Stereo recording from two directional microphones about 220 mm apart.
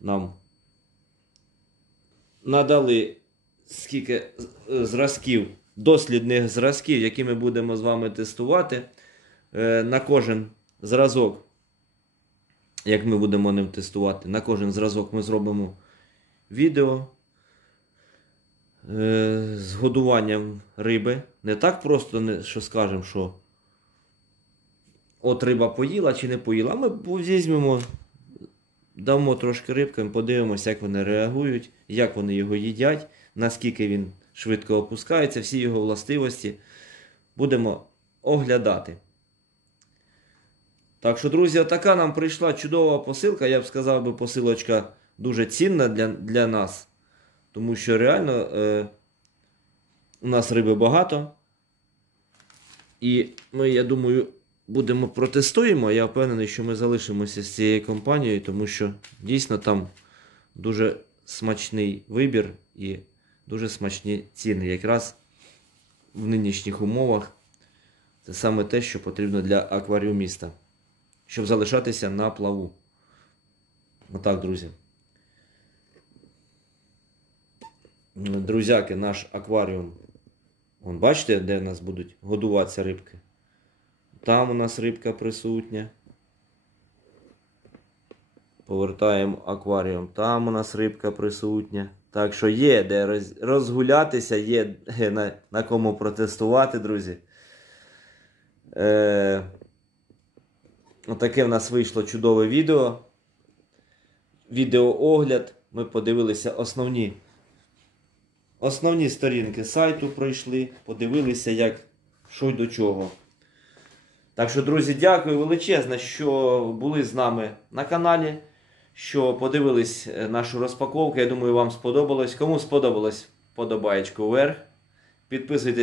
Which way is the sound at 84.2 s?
40° right (ahead or behind).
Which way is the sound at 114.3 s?
15° right (ahead or behind).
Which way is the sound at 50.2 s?
40° right (ahead or behind).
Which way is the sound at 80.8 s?
35° right (ahead or behind).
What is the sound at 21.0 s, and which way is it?
Speech, 40° right (ahead or behind).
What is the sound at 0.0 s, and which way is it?
Speech, 35° right (ahead or behind).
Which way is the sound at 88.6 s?
25° right (ahead or behind).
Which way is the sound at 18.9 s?
40° right (ahead or behind).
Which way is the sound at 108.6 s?
40° right (ahead or behind).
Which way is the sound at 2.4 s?
35° right (ahead or behind).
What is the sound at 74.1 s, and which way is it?
Speech, 40° right (ahead or behind).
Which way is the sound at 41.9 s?
45° right (ahead or behind).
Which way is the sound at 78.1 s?
40° right (ahead or behind).